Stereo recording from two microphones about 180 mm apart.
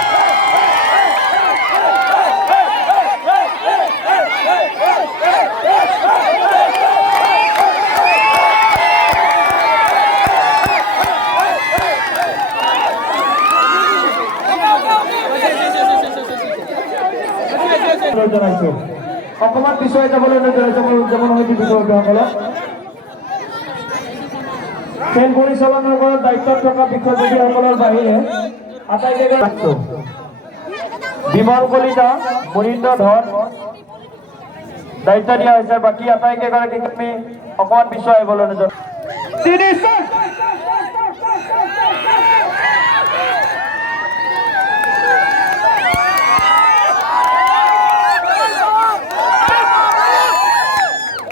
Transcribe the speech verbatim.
অকমান পিছুৱাই যাবলৈ যেমন হয়তো বিষয়সকলক ট্ৰেইন পৰিচালনাৰ ওপৰত দায়িত্বত থকা বিষয়ববীসকলৰ বাহিৰে আটাইকেইটা ৰাখছো বিমল কলিতা মুনীন্দ্ৰ ধন দায়িত্ব দিয়া হৈছে বাকী আটাইকেইগৰাকীক আমি অকমান পিছুৱাই আহিবলৈ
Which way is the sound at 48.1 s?
65° left (ahead or behind).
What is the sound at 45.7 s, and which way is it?
Run, 60° left (ahead or behind).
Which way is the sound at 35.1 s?
5° left (ahead or behind).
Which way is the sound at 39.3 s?
60° left (ahead or behind).